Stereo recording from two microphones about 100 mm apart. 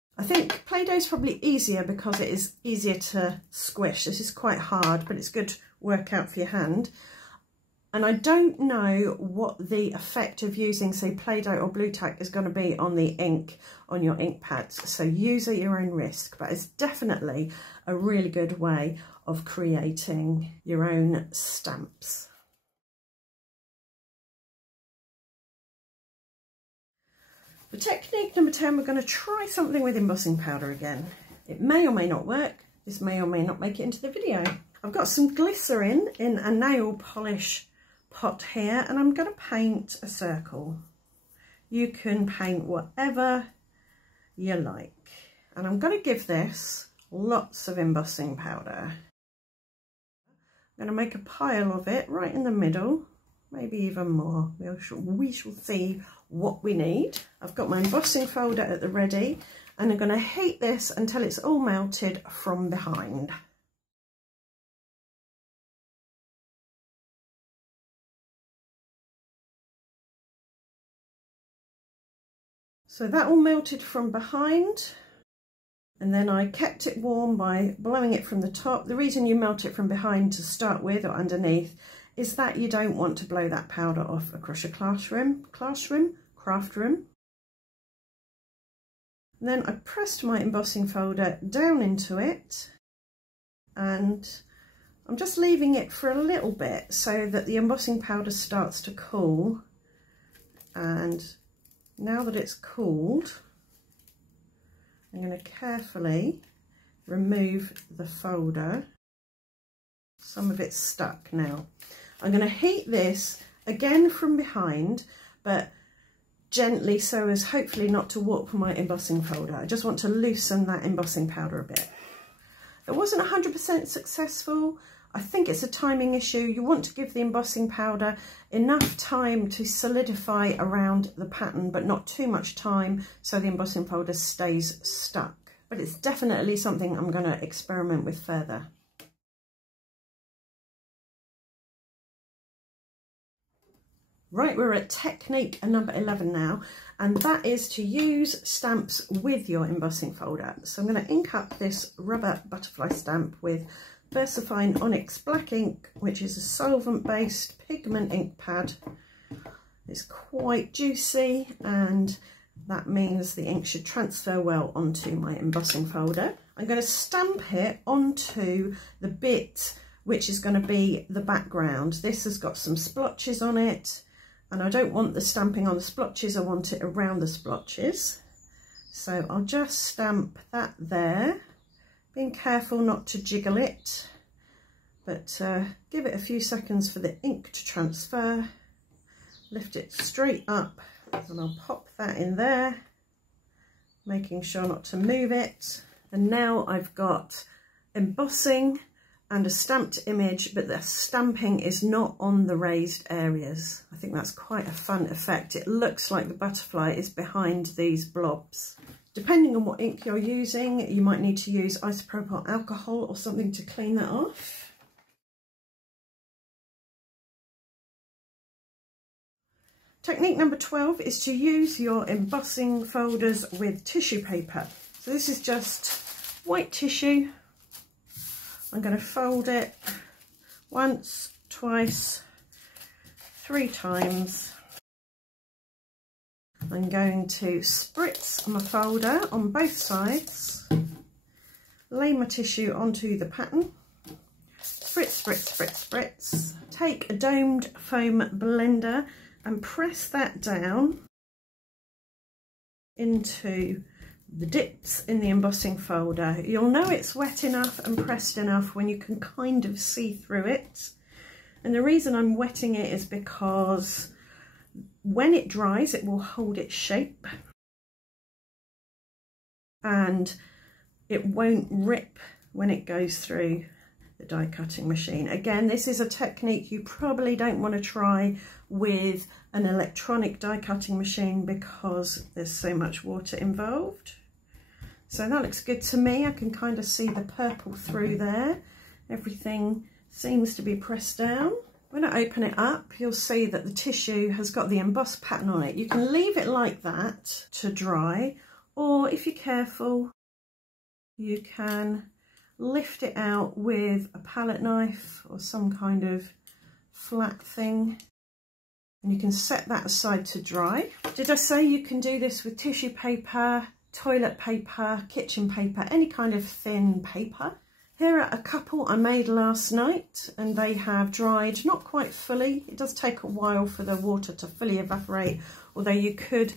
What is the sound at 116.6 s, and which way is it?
Speech, 40° right (ahead or behind).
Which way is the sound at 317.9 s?
25° right (ahead or behind).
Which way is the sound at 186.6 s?
40° right (ahead or behind).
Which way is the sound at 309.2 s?
35° right (ahead or behind).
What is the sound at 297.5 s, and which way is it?
Speech, 25° right (ahead or behind).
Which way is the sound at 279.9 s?
25° right (ahead or behind).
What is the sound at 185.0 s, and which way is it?
Speech, 35° right (ahead or behind).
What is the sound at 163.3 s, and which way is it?
Speech, 35° right (ahead or behind).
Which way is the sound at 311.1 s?
25° right (ahead or behind).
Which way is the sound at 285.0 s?
25° right (ahead or behind).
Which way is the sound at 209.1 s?
45° right (ahead or behind).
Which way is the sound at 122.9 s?
35° right (ahead or behind).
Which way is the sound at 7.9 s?
40° right (ahead or behind).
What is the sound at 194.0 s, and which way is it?
Speech, 35° right (ahead or behind).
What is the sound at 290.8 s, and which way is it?
Speech, 45° right (ahead or behind).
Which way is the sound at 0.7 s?
45° right (ahead or behind).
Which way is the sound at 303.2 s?
25° right (ahead or behind).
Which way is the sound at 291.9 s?
20° right (ahead or behind).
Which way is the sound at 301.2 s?
25° right (ahead or behind).